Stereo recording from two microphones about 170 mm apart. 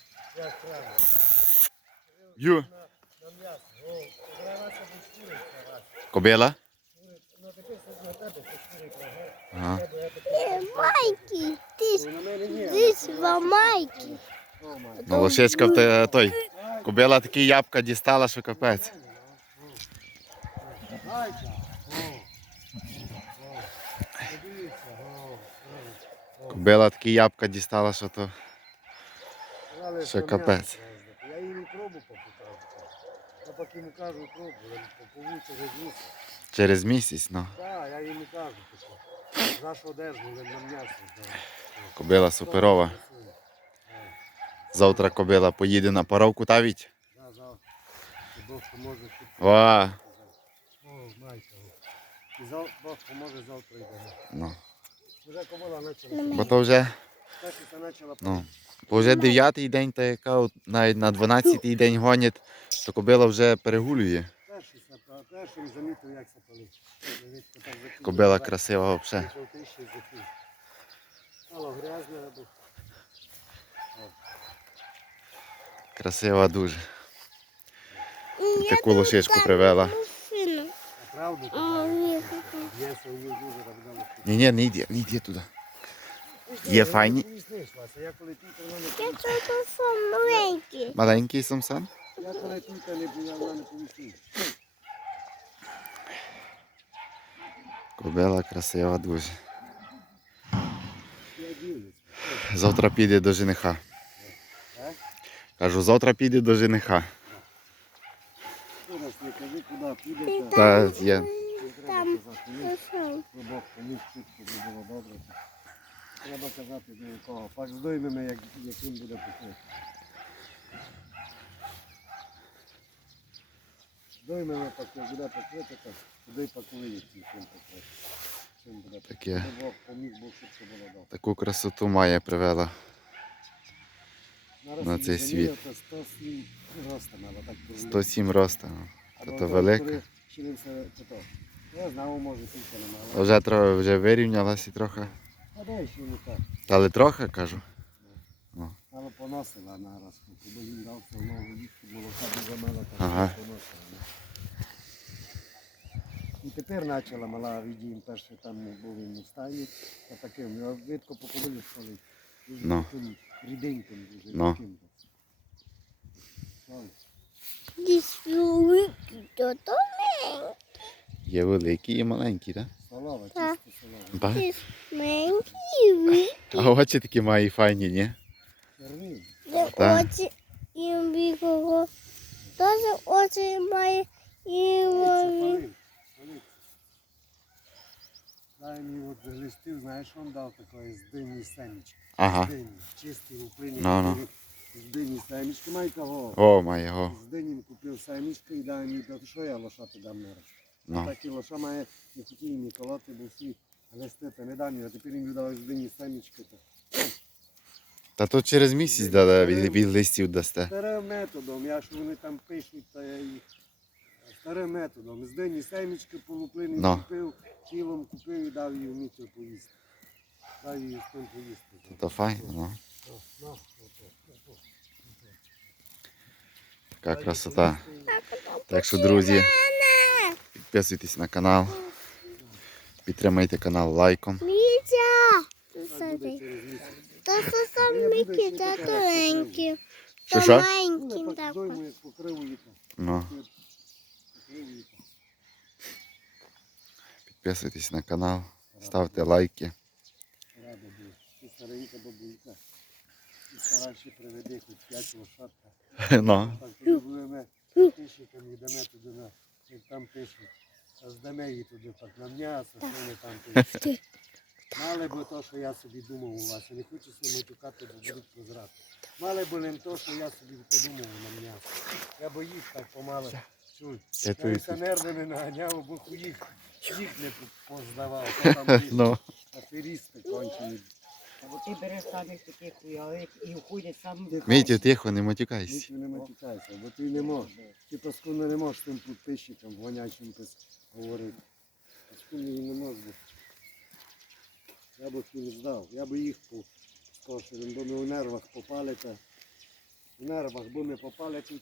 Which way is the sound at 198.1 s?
15° right (ahead or behind).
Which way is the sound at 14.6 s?
5° right (ahead or behind).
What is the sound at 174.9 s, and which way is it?
A child's voice, 45° left (ahead or behind).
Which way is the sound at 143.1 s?
5° left (ahead or behind).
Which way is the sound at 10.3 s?
30° left (ahead or behind).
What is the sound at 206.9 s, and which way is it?
Sneeze, 5° left (ahead or behind).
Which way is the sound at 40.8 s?
5° left (ahead or behind).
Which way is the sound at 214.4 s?
5° right (ahead or behind).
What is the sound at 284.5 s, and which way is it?
Speech, centre (ahead or behind).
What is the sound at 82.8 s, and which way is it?
Speech, 5° right (ahead or behind).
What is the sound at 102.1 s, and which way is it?
Speech, 5° left (ahead or behind).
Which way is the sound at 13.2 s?
15° left (ahead or behind).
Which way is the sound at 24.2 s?
Centre (ahead or behind).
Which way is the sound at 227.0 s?
5° left (ahead or behind).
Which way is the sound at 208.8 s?
5° left (ahead or behind).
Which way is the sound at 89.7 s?
35° left (ahead or behind).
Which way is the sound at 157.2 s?
20° left (ahead or behind).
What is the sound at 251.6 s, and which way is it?
Speech, centre (ahead or behind).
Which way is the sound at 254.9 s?
50° left (ahead or behind).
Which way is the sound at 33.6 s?
Centre (ahead or behind).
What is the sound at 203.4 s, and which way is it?
Speech, 40° right (ahead or behind).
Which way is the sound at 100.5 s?
15° right (ahead or behind).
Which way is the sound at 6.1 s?
Centre (ahead or behind).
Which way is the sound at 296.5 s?
20° left (ahead or behind).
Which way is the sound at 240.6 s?
30° left (ahead or behind).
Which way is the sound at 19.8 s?
40° left (ahead or behind).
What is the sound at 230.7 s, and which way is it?
Speech, centre (ahead or behind).